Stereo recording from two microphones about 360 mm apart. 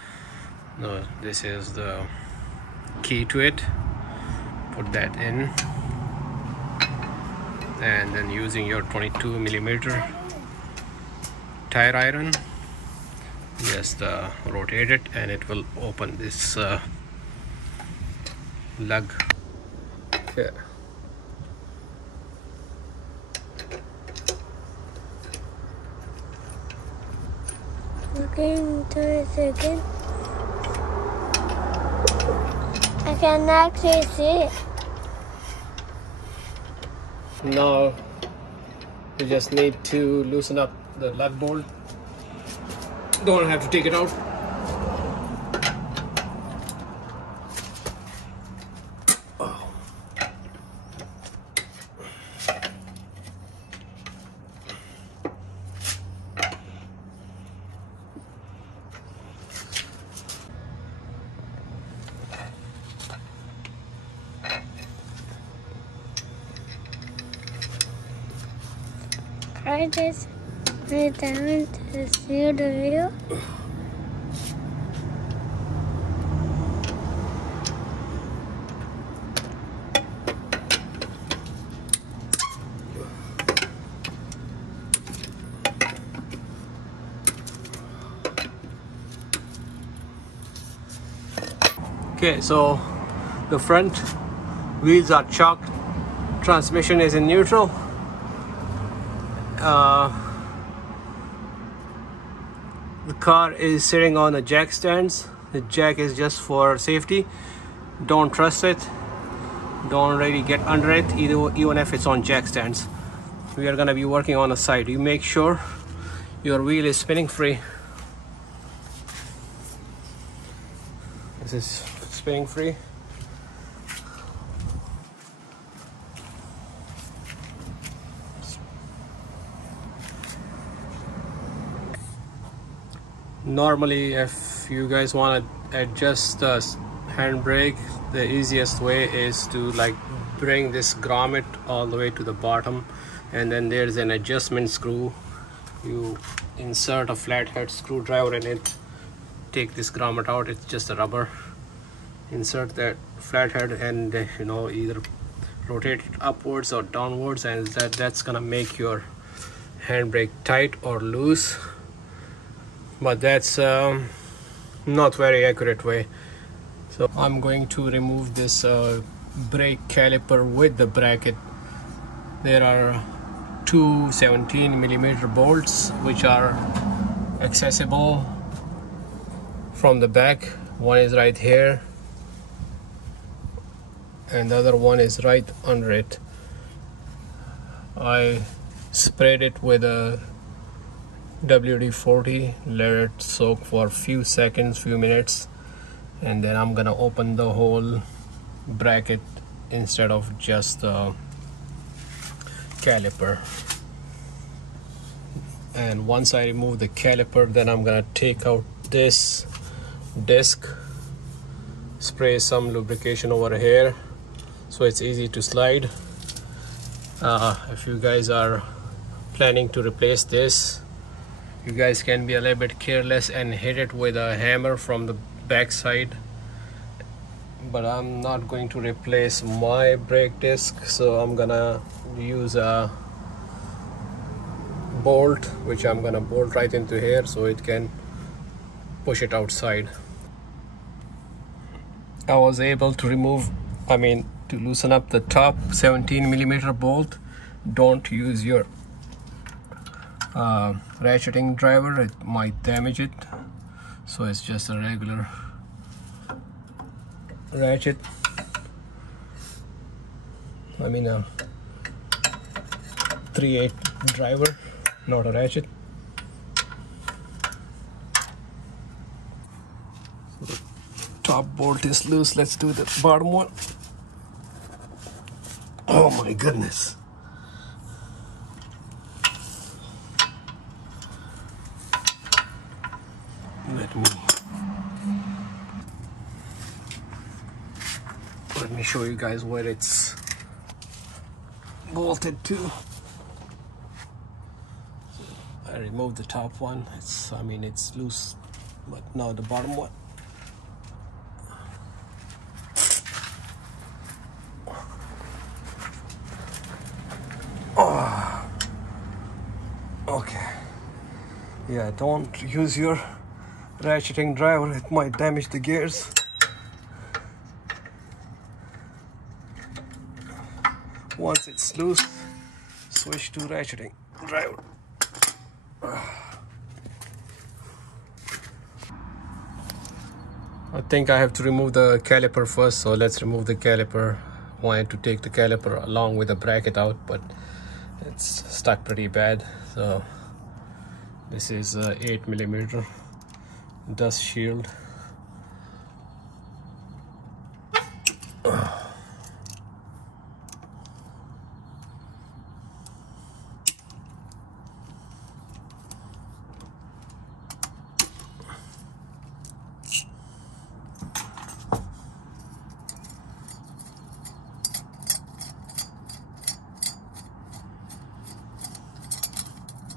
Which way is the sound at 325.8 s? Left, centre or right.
Centre.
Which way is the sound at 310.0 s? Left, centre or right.
Centre.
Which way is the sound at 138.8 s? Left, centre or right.
Centre.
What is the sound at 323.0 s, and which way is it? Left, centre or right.
Cutlery, centre.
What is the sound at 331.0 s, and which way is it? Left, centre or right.
Speech, centre.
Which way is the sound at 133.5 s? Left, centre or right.
Centre.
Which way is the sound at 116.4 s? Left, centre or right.
Centre.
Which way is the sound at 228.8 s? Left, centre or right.
Centre.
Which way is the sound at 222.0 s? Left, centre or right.
Centre.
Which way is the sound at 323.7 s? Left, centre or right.
Centre.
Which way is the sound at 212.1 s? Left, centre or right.
Centre.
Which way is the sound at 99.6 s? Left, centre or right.
Centre.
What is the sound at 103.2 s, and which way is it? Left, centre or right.
Speech, centre.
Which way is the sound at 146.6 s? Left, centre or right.
Centre.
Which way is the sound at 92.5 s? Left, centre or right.
Centre.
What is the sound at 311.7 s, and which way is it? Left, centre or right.
Speech, centre.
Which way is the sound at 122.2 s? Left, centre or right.
Centre.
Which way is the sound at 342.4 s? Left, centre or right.
Right.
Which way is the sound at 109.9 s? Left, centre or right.
Centre.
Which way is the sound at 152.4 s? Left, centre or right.
Centre.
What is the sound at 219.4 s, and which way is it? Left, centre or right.
Speech, centre.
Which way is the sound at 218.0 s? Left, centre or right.
Centre.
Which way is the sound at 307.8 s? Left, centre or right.
Centre.